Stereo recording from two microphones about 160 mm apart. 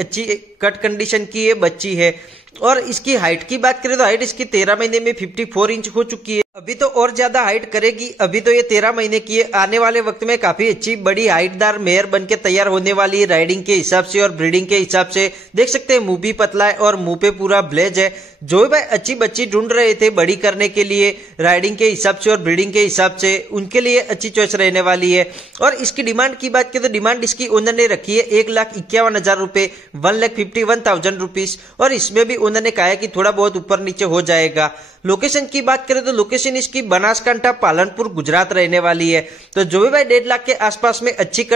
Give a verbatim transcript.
अच्छी cut condition की ये बच्ची है। और इसकी हाइट की बात करें तो हाइट इसकी तेरह महीने में चौवन इंच हो चुकी है। अभी तो और ज्यादा हाइट करेगी, अभी तो ये तेरह महीने की है। आने वाले वक्त में काफी अच्छी बड़ी हाइटदार मेयर बन के तैयार होने वाली है राइडिंग के हिसाब से और ब्रीडिंग के हिसाब से। देख सकते हैं मुंह भी पतला है और मुंह पे पूरा ब्लेज है। जो भाई अच्छी बच्ची ढूंढ रहे थे बड़ी करने के लिए राइडिंग के हिसाब से और ब्रीडिंग के हिसाब से, उनके लिए अच्छी चॉइस रहने वाली है। और इसकी डिमांड की बात करें तो डिमांड इसकी ओनर ने रखी है एक लाख इक्यावन हजार रुपए, one lakh fifty one thousand rupees. और इसमें भी उन्होंने कहा है कि थोड़ा बहुत ऊपर नीचे हो जाएगा। लोकेशन की बात करें तो लोकेशन इसकी बनासकांठा पालनपुर गुजरात रहने वाली है। तो जो भी भाई डेढ़ लाख के आसपास में अच्छी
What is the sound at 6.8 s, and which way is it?
Speech, 20° right (ahead or behind).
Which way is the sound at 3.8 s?
15° right (ahead or behind).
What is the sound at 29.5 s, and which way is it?
A man's voice, 5° right (ahead or behind).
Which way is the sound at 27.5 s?
15° right (ahead or behind).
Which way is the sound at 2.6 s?
15° right (ahead or behind).